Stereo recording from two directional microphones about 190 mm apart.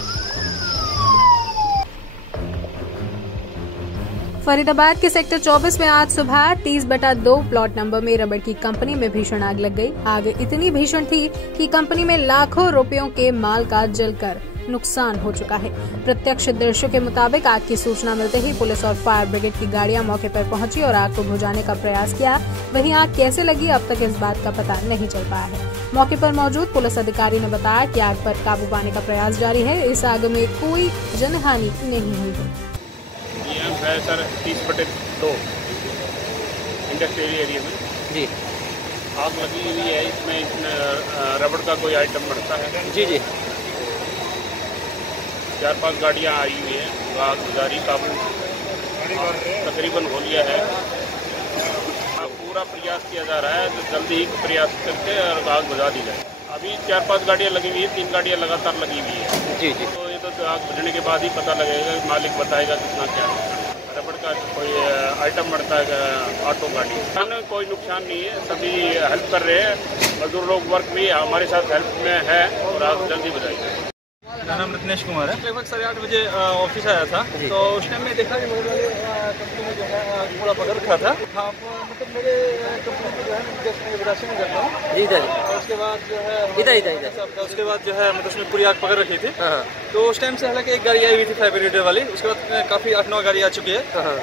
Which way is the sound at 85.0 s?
15° right (ahead or behind).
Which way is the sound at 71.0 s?
5° right (ahead or behind).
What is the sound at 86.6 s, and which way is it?
Speech, 15° right (ahead or behind).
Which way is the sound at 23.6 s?
20° left (ahead or behind).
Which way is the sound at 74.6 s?
5° right (ahead or behind).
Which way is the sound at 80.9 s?
5° right (ahead or behind).